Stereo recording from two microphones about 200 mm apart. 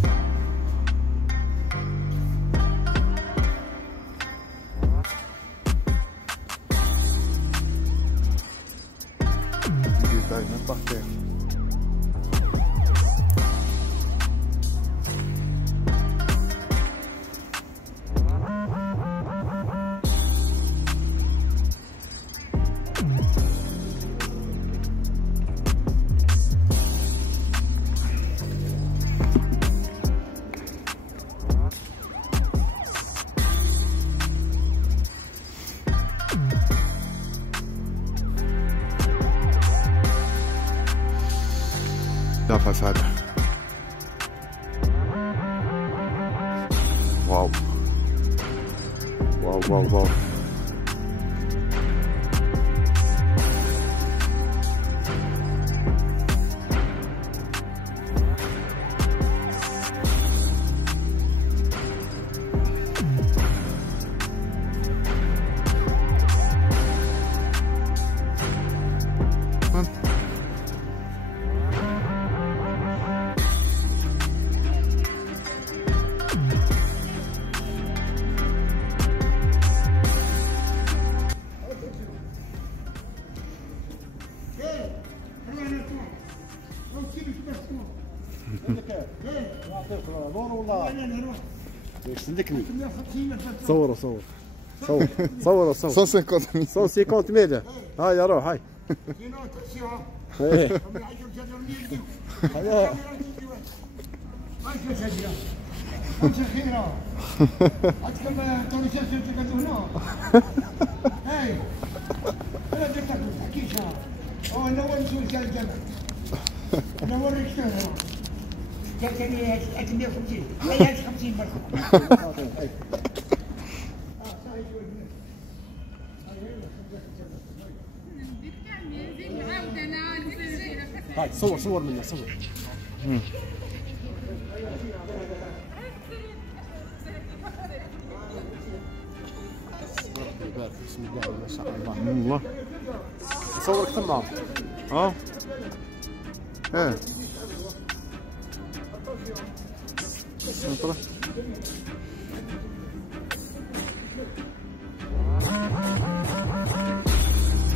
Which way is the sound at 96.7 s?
10° left (ahead or behind).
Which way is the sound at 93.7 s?
40° left (ahead or behind).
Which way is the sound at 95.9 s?
20° right (ahead or behind).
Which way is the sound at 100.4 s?
25° left (ahead or behind).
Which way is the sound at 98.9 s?
15° right (ahead or behind).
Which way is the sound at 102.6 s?
30° left (ahead or behind).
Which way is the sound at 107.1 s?
Centre (ahead or behind).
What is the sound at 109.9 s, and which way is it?
Speech, 10° left (ahead or behind).